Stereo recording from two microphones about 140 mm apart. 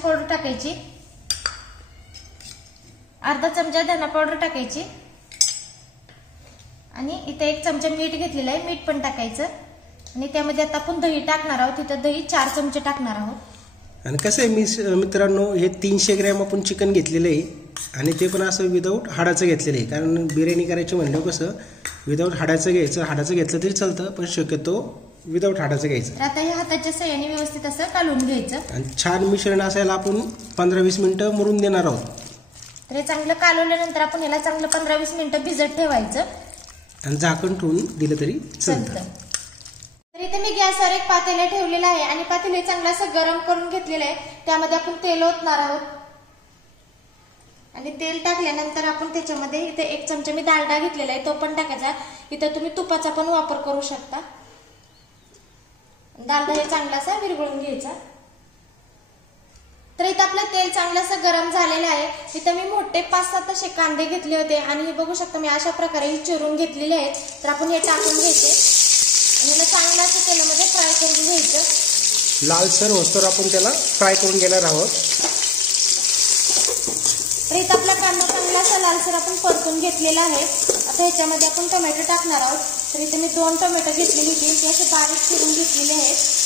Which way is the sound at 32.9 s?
25° left (ahead or behind).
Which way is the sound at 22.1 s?
5° right (ahead or behind).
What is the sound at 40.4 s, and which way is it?
A child's voice, 35° right (ahead or behind).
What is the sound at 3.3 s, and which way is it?
A woman's voice, 10° right (ahead or behind).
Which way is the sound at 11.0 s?
15° left (ahead or behind).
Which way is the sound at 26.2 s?
25° left (ahead or behind).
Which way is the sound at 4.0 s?
5° left (ahead or behind).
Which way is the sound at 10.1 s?
Centre (ahead or behind).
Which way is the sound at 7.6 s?
15° left (ahead or behind).